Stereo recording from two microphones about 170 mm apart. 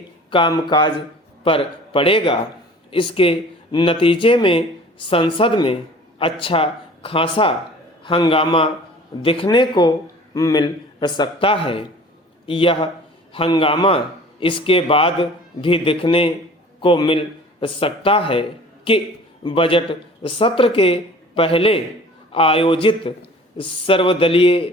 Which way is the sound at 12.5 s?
30° left (ahead or behind).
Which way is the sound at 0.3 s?
30° left (ahead or behind).